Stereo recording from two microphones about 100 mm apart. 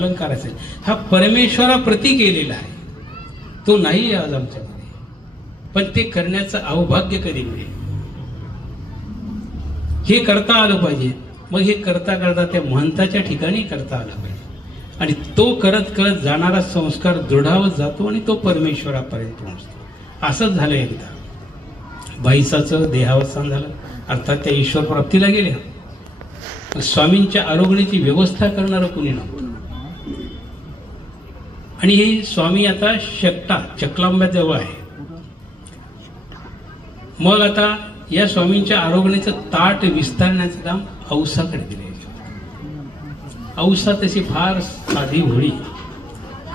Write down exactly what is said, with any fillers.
अलंकार असेल, हा परमेश्वराप्रती केलेला आहे, तो नाही आज आमच्यामध्ये. पण ते करण्याचं अवभाग्य कधी मिळेल, हे करता आलं पाहिजे. मग हे करता करता त्या महंताच्या ठिकाणी करता आलं पाहिजे, आणि तो करत करत जाणारा संस्कार दृढावत जातो आणि तो परमेश्वरापर्यंत पोहोचतो. असंच झालं. एकदा बाईसाचं देहावसान झालं, अर्थात त्या ईश्वर प्राप्तीला गेल्या. स्वामींच्या आरोग्याची व्यवस्था करणारं कुणी नव्हतं, आणि हे स्वामी आता शकटा चकलांब्याजवळ आहे. मग आता या स्वामींच्या आरोग्याचं ताट विस्तारण्याचं काम औसाकडे दिले. औसा तशी फार साधी होळी,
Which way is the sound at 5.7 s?
20° left (ahead or behind).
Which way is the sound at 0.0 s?
25° left (ahead or behind).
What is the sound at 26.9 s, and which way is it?
A man's voice, 20° left (ahead or behind).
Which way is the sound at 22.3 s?
15° left (ahead or behind).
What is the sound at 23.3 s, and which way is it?
A man's voice, 20° left (ahead or behind).